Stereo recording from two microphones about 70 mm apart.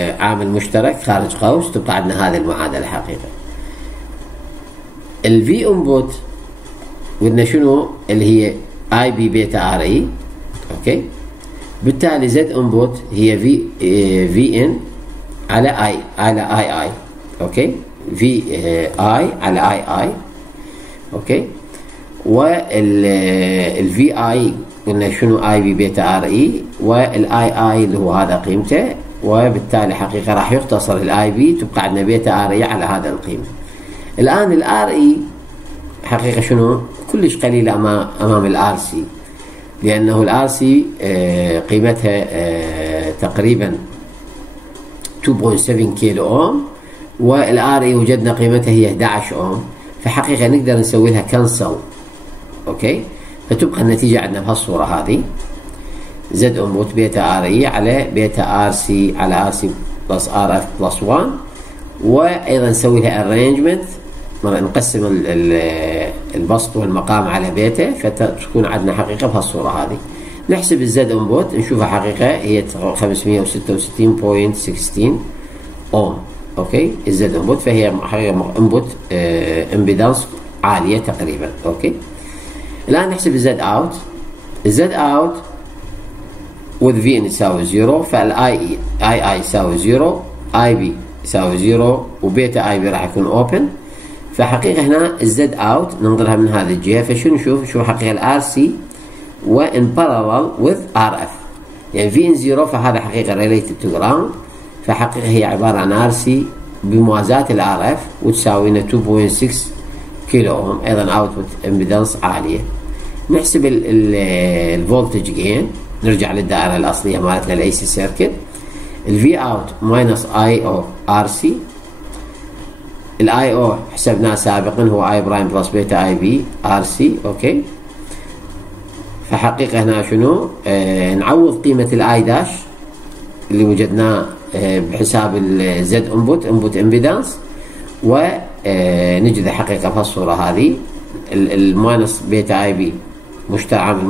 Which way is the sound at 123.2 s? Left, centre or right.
Centre.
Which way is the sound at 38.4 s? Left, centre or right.
Centre.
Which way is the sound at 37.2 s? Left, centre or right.
Centre.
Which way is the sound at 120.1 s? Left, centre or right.
Centre.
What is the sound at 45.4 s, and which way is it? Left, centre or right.
Speech, centre.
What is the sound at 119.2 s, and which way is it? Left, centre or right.
Speech, centre.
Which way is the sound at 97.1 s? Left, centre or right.
Centre.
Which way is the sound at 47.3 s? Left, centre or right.
Centre.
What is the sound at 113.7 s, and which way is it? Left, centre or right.
Speech, centre.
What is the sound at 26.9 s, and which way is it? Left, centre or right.
Speech, centre.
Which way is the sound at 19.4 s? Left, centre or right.
Centre.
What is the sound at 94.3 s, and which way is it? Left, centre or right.
Speech, centre.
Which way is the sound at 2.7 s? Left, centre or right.
Centre.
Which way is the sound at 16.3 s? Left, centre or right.
Right.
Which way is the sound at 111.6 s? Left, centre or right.
Right.